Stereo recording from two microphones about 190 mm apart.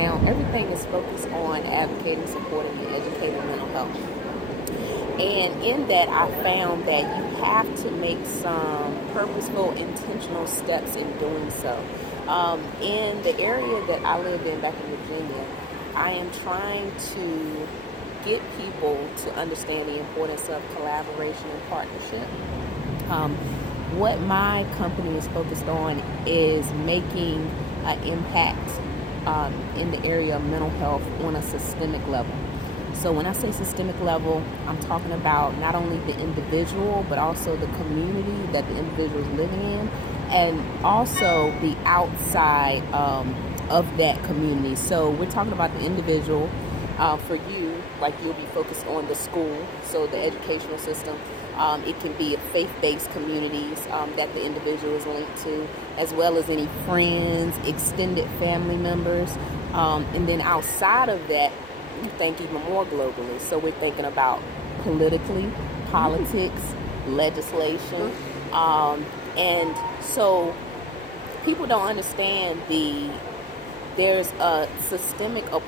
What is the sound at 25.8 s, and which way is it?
Speech, 25° right (ahead or behind).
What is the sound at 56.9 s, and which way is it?
Speech, 25° right (ahead or behind).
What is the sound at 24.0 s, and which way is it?
Speech, 25° right (ahead or behind).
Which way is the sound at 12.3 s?
25° right (ahead or behind).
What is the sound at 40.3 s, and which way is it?
Speech, 25° right (ahead or behind).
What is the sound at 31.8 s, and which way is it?
Speech, 25° right (ahead or behind).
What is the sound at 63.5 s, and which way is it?
Speech, 20° right (ahead or behind).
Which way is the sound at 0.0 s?
20° right (ahead or behind).